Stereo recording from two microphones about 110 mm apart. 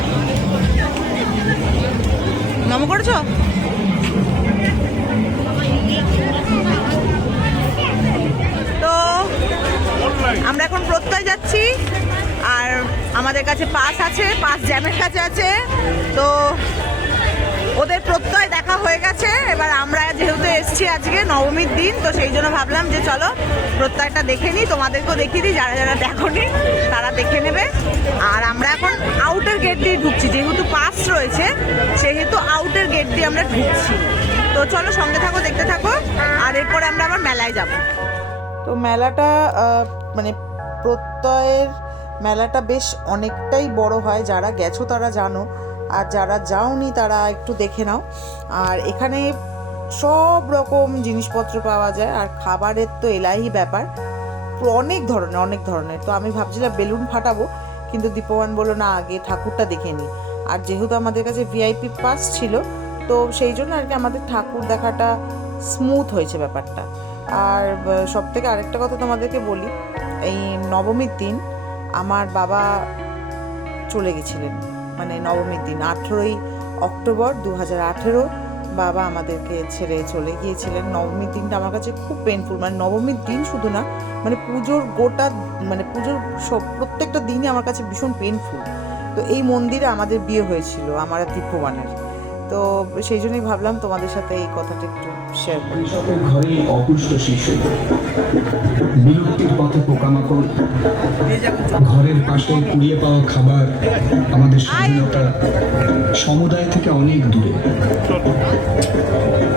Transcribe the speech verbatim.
নম করছো? তো আমরা এখন প্রত্যয় যাচ্ছি, আর আমাদের কাছে পাস আছে, পাস জ্যামের কাছে আছে। তো ওদের প্রত্যয় দেখা হয়ে গেছে, এবার আমরা যেহেতু এসছি আজকে নবমীর দিন, তো সেই জন্য ভাবলাম যে চলো প্রত্যয়টা দেখে নিই, তোমাদেরকেও দেখিয়ে দিই, যারা যারা দেখোনি তারা দেখে নেবে। আর আমরা এখন আউটের গেট দিয়ে ঢুকছি, যেহেতু পাস রয়েছে সেহেতু আউটের গেট দিয়ে আমরা ঢুকছি। তো চলো সঙ্গে থাকো, দেখতে থাকো, আর এরপরে আমরা আবার মেলায় যাব। তো মেলাটা মানে প্রত্যয়ের মেলাটা বেশ অনেকটাই বড় হয়, যারা গেছো তারা জানো, আর যারা যাওনি তারা একটু দেখে নাও। আর এখানে সব রকম জিনিসপত্র পাওয়া যায়, আর খাবারের তো এলাহি ব্যাপার, অনেক ধরনের অনেক ধরনের। তো আমি ভাবছিলাম বেলুন ফাটাবো, কিন্তু দীপবান বললো না, আগে ঠাকুরটা দেখে নিই। আর যেহেতু আমাদের কাছে ভিআইপি পাস ছিল, তো সেই জন্য আর কি আমাদের ঠাকুর দেখাটা স্মুথ হয়েছে ব্যাপারটা। আর সব থেকে আরেকটা কথা তোমাদেরকে বলি, এই নবমীর দিন আমার বাবা চলে গেছিলেন, মানে নবমীর দিন আঠেরোই অক্টোবর দু হাজার আঠেরো বাবা আমাদেরকে ছেড়ে চলে গিয়েছিলেন। নবমীর দিনটা আমার কাছে খুব পেনফুল, মানে নবমীর দিন শুধু না, মানে পুজোর গোটা মানে পুজোর সব প্রত্যেকটা দিনই আমার কাছে ভীষণ পেনফুল। তো এই মন্দিরে আমাদের বিয়ে হয়েছিল আমার দীপবানের, তো সেই জন্যই ভাবলাম তোমাদের সাথে এই কথাটা একটু শেয়ার করি। ঘরে অপুষ্ট শিশু, বিলুপ্তির পথে পোকামাকড়, ঘরের পাশে কুড়িয়ে পাওয়া খাবার, আমাদের স্বাধীনতা সমুদায় থেকে অনেক দূরে।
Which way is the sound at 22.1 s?
25° left (ahead or behind).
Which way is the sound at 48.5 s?
50° right (ahead or behind).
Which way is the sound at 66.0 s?
30° right (ahead or behind).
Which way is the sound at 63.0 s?
25° right (ahead or behind).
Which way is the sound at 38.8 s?
20° right (ahead or behind).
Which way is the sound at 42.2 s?
50° right (ahead or behind).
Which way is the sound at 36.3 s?
15° left (ahead or behind).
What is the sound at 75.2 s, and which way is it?
Speech, 30° right (ahead or behind).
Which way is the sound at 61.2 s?
45° right (ahead or behind).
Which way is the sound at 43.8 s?
40° right (ahead or behind).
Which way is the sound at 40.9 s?
55° right (ahead or behind).